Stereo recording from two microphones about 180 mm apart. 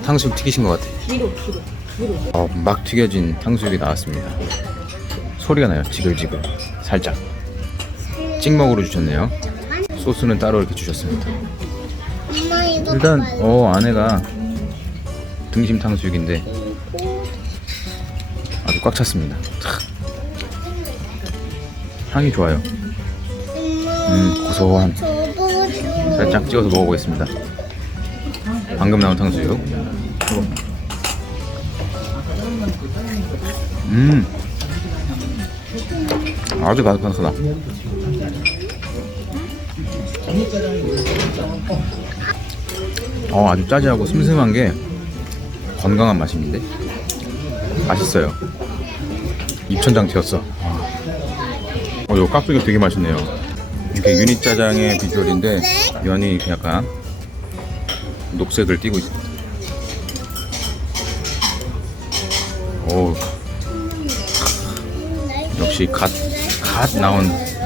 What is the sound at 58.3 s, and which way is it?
Speech, 5° right (ahead or behind).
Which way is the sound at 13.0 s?
10° right (ahead or behind).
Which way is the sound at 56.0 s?
10° right (ahead or behind).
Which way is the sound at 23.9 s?
85° right.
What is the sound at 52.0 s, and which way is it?
Speech, centre (ahead or behind).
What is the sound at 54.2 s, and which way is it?
Speech, 10° right (ahead or behind).